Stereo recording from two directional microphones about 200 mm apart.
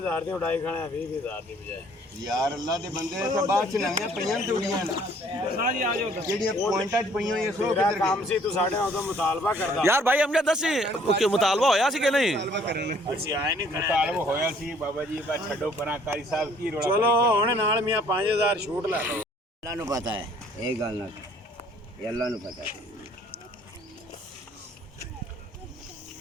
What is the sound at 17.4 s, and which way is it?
Speech, 20° right (ahead or behind).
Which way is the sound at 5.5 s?
40° right (ahead or behind).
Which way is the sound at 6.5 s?
Centre (ahead or behind).